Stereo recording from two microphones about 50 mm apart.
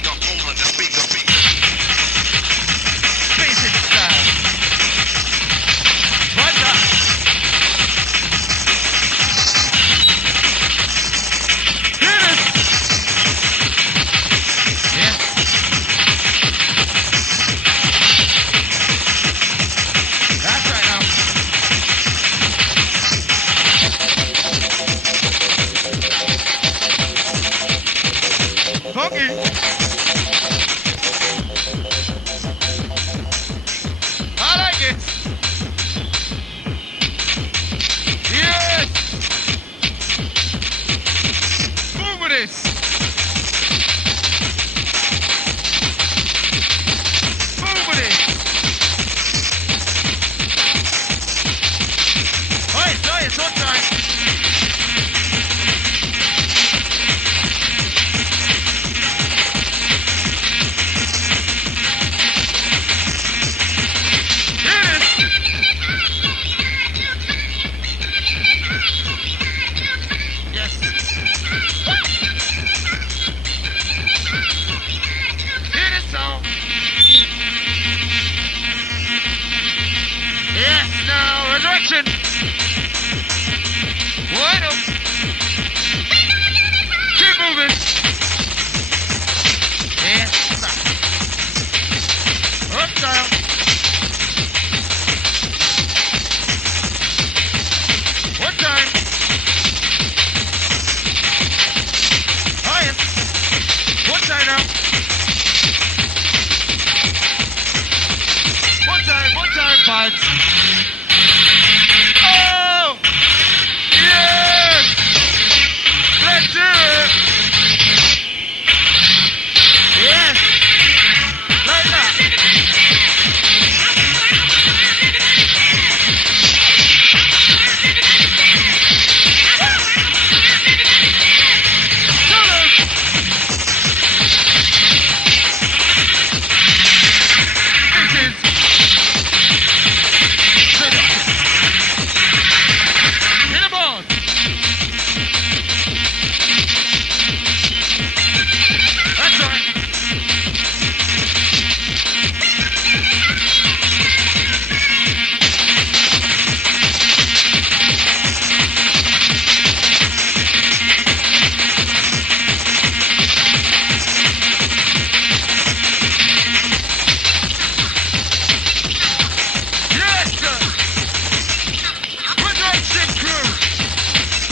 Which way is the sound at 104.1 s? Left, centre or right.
Right.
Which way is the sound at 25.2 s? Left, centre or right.
Right.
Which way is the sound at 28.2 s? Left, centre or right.
Right.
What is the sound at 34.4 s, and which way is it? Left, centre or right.
Music, centre.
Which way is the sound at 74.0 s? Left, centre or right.
Right.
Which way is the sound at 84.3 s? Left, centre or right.
Centre.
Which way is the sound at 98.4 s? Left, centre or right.
Centre.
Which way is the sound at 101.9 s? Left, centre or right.
Centre.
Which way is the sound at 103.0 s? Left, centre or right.
Right.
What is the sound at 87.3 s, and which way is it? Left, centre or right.
Music, centre.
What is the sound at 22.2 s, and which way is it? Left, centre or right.
Music, right.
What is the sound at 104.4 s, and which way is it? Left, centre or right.
Music, right.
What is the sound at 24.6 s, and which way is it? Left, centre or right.
Music, right.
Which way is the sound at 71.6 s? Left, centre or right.
Centre.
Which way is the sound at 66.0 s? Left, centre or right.
Right.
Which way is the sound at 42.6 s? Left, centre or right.
Right.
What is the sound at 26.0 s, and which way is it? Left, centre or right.
Music, centre.